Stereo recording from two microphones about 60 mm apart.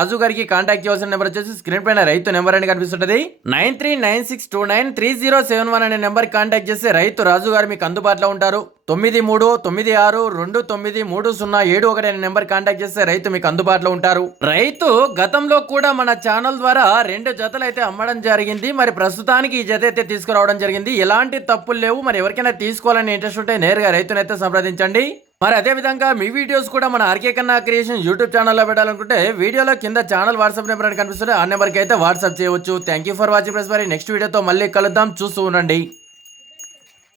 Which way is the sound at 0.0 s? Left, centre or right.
Right.